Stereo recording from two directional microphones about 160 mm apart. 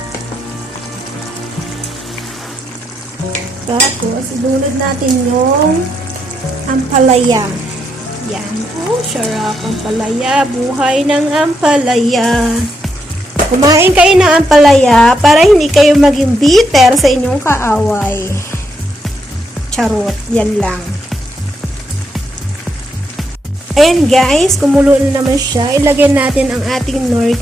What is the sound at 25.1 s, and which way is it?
A woman's voice, 25° right (ahead or behind).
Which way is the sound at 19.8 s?
Centre (ahead or behind).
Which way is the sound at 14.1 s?
5° right (ahead or behind).